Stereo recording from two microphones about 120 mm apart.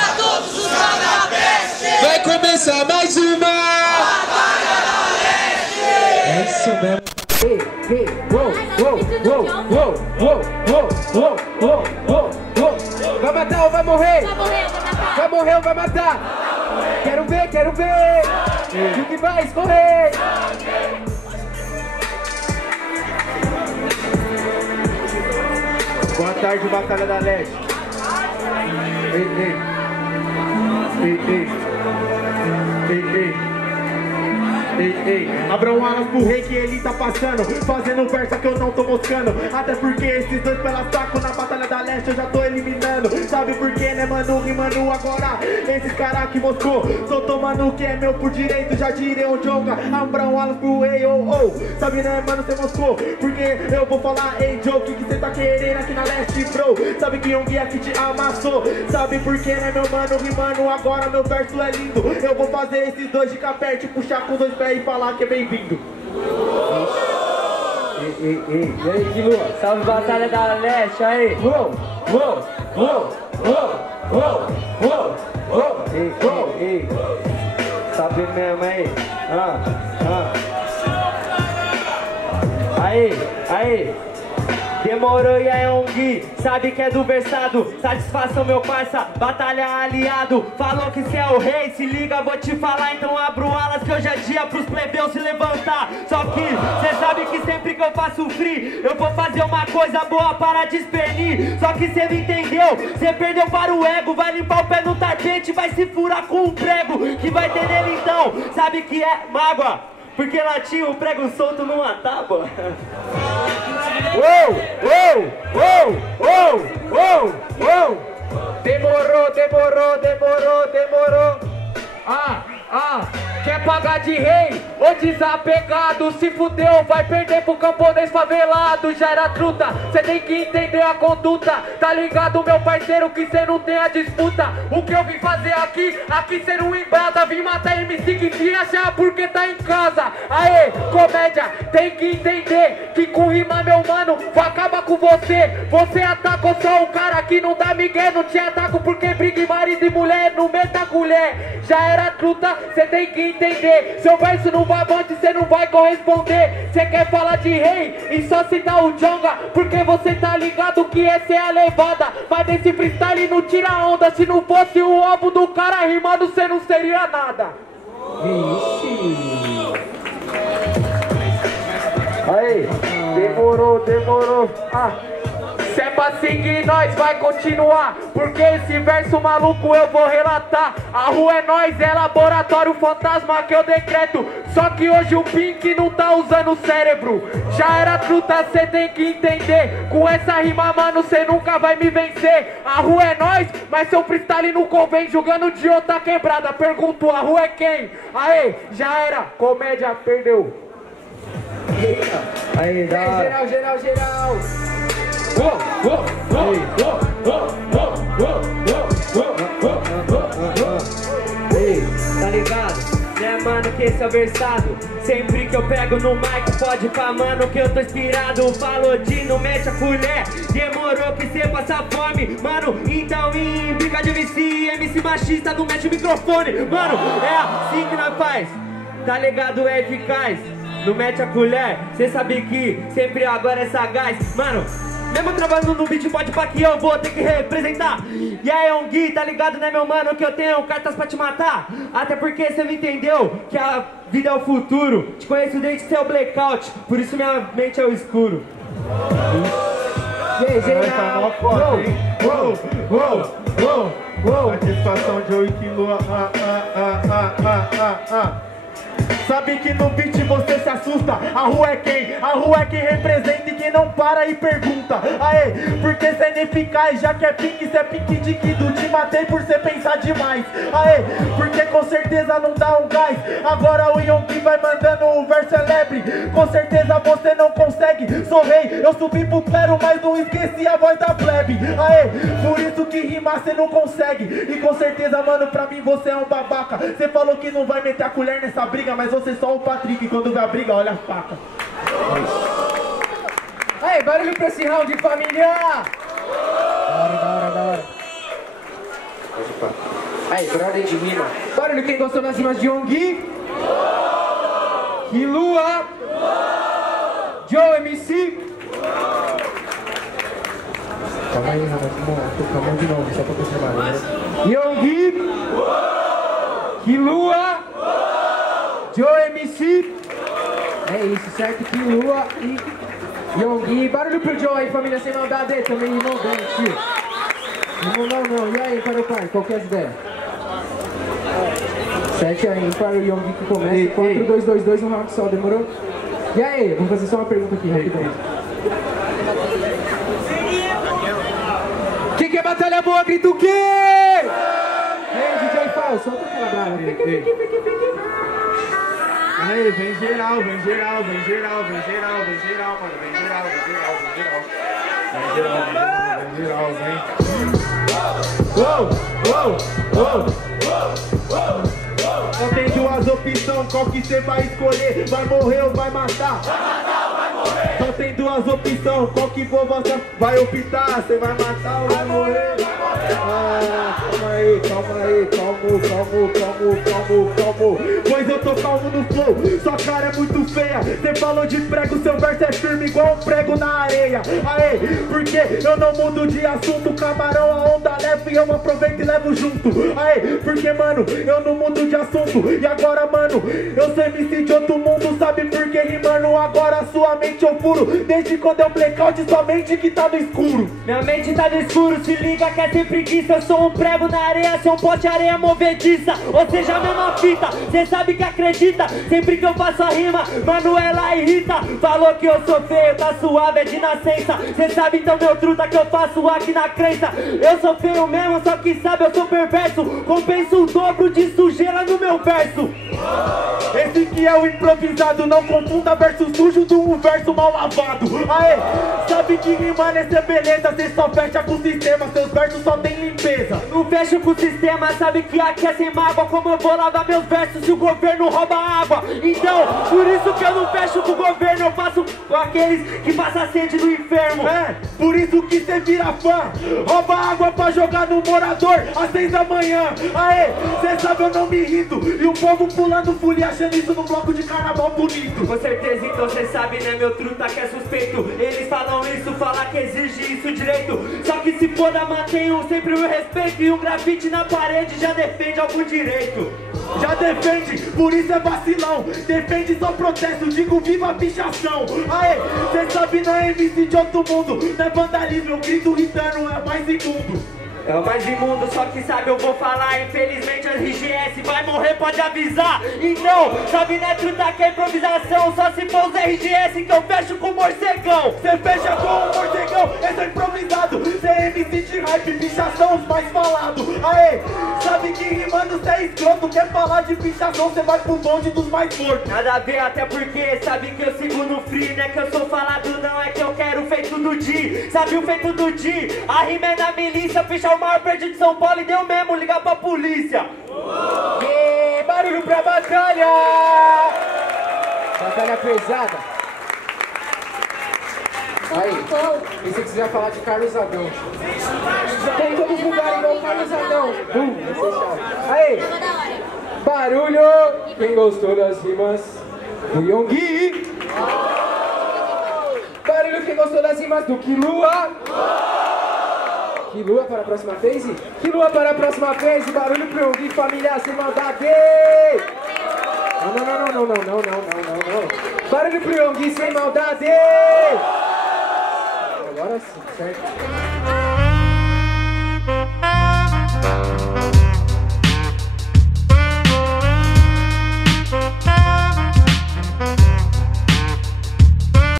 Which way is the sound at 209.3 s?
30° left (ahead or behind).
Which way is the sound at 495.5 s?
Centre (ahead or behind).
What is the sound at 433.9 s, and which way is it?
Music, centre (ahead or behind).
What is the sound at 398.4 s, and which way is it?
Music, centre (ahead or behind).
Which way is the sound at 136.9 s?
Centre (ahead or behind).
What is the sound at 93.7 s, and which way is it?
Speech, centre (ahead or behind).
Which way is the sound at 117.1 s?
Centre (ahead or behind).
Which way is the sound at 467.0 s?
Centre (ahead or behind).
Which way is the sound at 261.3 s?
Centre (ahead or behind).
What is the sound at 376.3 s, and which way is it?
Music, 25° left (ahead or behind).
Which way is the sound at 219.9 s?
5° left (ahead or behind).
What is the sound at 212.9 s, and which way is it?
Music, 30° left (ahead or behind).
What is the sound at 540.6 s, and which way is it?
Speech, 35° left (ahead or behind).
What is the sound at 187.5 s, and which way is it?
A man's voice, centre (ahead or behind).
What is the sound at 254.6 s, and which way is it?
Music, 35° left (ahead or behind).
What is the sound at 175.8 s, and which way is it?
Music, 5° left (ahead or behind).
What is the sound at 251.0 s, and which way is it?
Speech, 5° left (ahead or behind).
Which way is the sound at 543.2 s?
20° right (ahead or behind).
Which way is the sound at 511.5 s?
Centre (ahead or behind).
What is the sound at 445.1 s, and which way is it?
Music, centre (ahead or behind).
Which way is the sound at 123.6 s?
Centre (ahead or behind).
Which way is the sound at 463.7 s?
Centre (ahead or behind).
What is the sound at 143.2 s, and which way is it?
Music, centre (ahead or behind).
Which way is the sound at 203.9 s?
35° left (ahead or behind).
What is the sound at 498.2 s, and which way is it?
Speech, centre (ahead or behind).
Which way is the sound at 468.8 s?
Centre (ahead or behind).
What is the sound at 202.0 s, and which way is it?
Speech, 30° left (ahead or behind).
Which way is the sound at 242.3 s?
Centre (ahead or behind).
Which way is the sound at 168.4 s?
5° left (ahead or behind).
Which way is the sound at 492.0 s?
Centre (ahead or behind).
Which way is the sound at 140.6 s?
Centre (ahead or behind).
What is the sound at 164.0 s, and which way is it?
Music, centre (ahead or behind).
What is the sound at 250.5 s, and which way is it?
Music, 25° left (ahead or behind).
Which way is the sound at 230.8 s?
5° left (ahead or behind).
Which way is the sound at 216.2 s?
Centre (ahead or behind).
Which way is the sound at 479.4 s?
Centre (ahead or behind).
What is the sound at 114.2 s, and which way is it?
Speech, centre (ahead or behind).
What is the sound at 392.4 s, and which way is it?
Music, centre (ahead or behind).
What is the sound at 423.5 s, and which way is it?
Music, centre (ahead or behind).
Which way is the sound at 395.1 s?
5° left (ahead or behind).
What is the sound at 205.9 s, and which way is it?
A man's voice, centre (ahead or behind).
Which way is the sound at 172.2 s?
25° left (ahead or behind).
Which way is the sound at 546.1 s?
Centre (ahead or behind).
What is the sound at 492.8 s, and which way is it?
A man's voice, centre (ahead or behind).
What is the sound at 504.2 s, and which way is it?
Speech, centre (ahead or behind).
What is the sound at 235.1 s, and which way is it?
Speech, centre (ahead or behind).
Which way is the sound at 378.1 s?
Centre (ahead or behind).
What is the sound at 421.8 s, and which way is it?
Speech, centre (ahead or behind).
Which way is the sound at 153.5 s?
Centre (ahead or behind).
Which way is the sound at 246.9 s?
30° left (ahead or behind).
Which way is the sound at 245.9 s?
Centre (ahead or behind).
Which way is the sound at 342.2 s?
Centre (ahead or behind).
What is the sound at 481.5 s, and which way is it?
Speech, centre (ahead or behind).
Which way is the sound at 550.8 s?
Centre (ahead or behind).